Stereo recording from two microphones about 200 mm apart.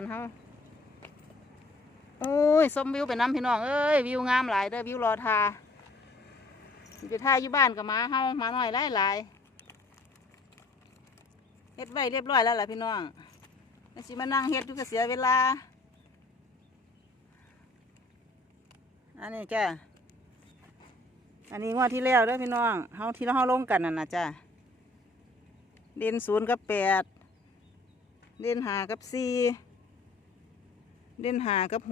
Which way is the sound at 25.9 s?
10° left (ahead or behind).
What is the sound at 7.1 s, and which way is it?
Speech, 15° left (ahead or behind).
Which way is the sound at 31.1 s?
30° left (ahead or behind).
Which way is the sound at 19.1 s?
10° right (ahead or behind).